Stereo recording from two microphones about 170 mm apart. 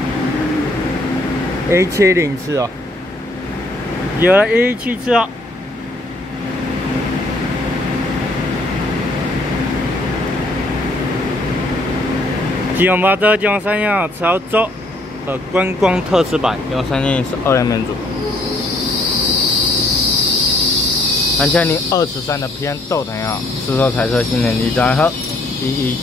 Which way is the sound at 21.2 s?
5° left (ahead or behind).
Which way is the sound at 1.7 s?
15° right (ahead or behind).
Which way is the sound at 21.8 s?
20° left (ahead or behind).